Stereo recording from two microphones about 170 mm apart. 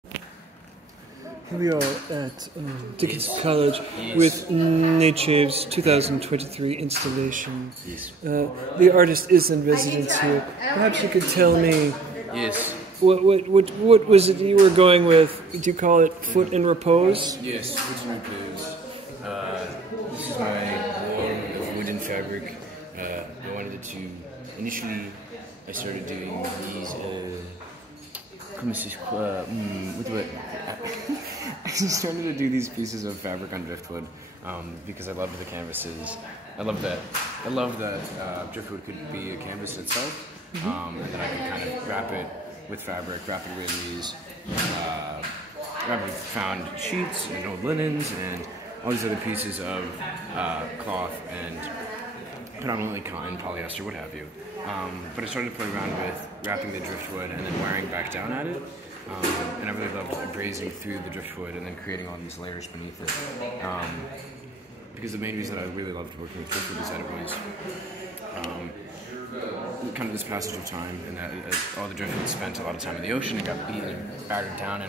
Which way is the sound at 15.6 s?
50° right (ahead or behind).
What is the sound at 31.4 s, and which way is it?
Speech, 20° right (ahead or behind).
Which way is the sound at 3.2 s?
35° right (ahead or behind).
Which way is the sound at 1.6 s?
20° right (ahead or behind).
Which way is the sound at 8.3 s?
55° right (ahead or behind).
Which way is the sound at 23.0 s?
50° right (ahead or behind).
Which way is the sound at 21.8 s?
55° right (ahead or behind).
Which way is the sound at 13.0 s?
35° right (ahead or behind).